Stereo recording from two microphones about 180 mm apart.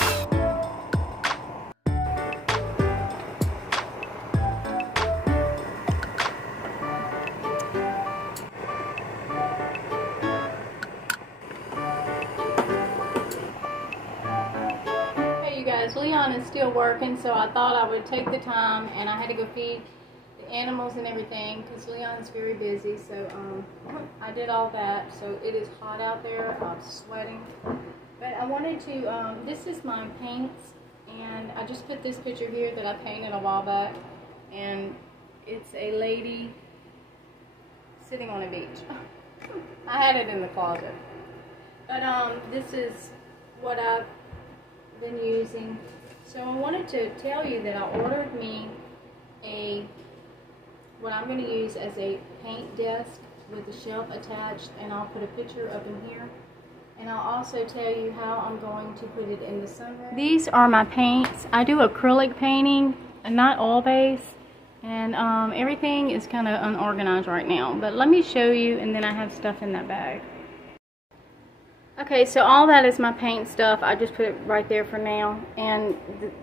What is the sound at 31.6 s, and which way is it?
A woman's voice, 25° right (ahead or behind).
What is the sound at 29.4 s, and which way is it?
A woman's voice, 25° right (ahead or behind).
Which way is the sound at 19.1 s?
25° right (ahead or behind).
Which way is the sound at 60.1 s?
Centre (ahead or behind).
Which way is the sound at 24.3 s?
25° right (ahead or behind).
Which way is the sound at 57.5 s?
25° right (ahead or behind).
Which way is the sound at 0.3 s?
Centre (ahead or behind).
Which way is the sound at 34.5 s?
45° right (ahead or behind).